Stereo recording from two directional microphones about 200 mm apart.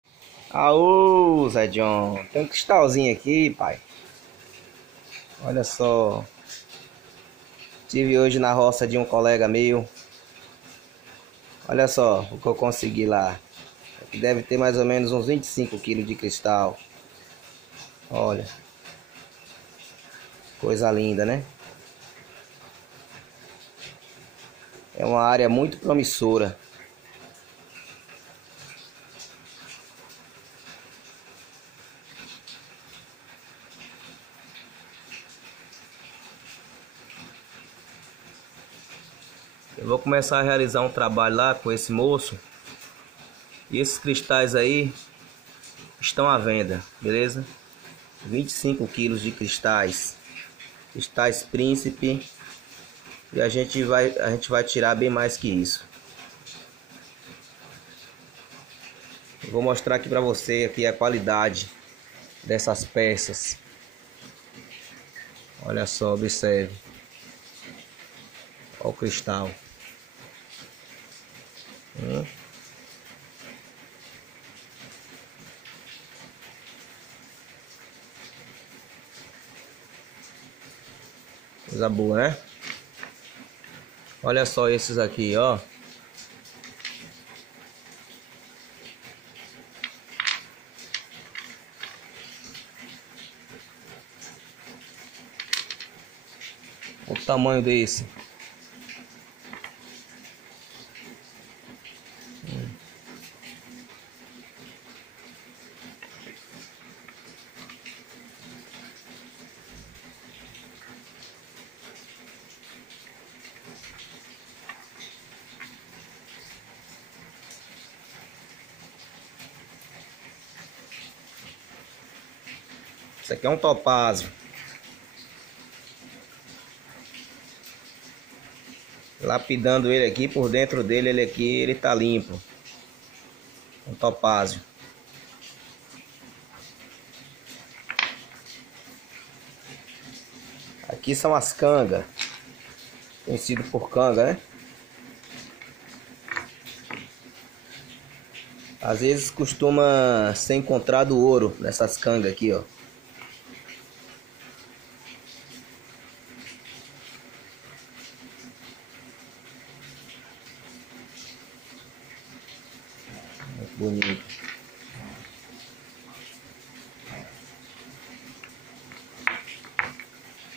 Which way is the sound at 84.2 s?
20° right (ahead or behind).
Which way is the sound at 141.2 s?
15° right (ahead or behind).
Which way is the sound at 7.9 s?
20° right (ahead or behind).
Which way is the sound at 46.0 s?
25° right (ahead or behind).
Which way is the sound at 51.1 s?
15° right (ahead or behind).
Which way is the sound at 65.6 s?
15° right (ahead or behind).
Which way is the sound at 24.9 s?
15° right (ahead or behind).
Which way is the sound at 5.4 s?
20° right (ahead or behind).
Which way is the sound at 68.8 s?
15° right (ahead or behind).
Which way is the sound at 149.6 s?
20° right (ahead or behind).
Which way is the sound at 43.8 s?
25° right (ahead or behind).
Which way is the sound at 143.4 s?
10° right (ahead or behind).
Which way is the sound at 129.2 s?
20° right (ahead or behind).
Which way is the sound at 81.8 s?
15° right (ahead or behind).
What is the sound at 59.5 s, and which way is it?
Speech, 15° right (ahead or behind).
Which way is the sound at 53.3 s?
15° right (ahead or behind).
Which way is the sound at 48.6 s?
25° right (ahead or behind).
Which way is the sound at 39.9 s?
20° right (ahead or behind).